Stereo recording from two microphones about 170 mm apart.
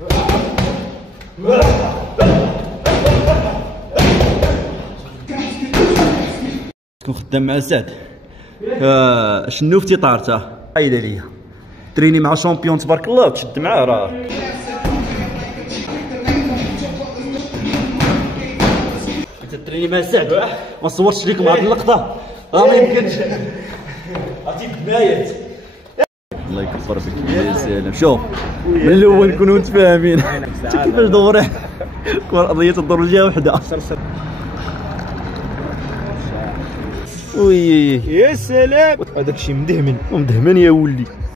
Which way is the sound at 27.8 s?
10° right (ahead or behind).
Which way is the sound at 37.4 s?
10° left (ahead or behind).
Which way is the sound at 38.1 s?
50° right (ahead or behind).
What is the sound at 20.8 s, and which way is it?
A man's voice, 30° right (ahead or behind).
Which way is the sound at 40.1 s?
10° left (ahead or behind).